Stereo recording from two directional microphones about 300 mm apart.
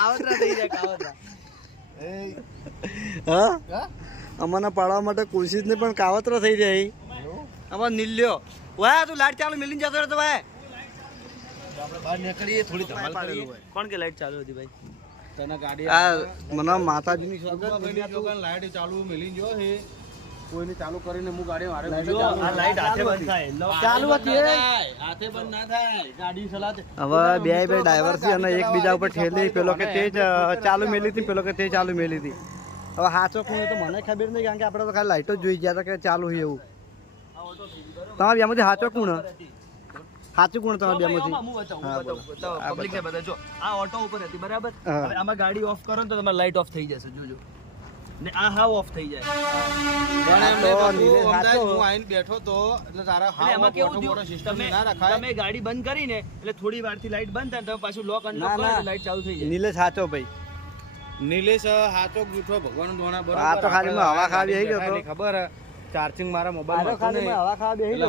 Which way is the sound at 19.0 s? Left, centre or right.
Right.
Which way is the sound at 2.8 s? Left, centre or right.
Centre.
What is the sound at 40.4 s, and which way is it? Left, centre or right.
Speech, centre.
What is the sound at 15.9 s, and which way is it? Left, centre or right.
A man's voice, centre.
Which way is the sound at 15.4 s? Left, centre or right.
Right.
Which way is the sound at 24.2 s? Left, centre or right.
Centre.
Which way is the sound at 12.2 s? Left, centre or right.
Centre.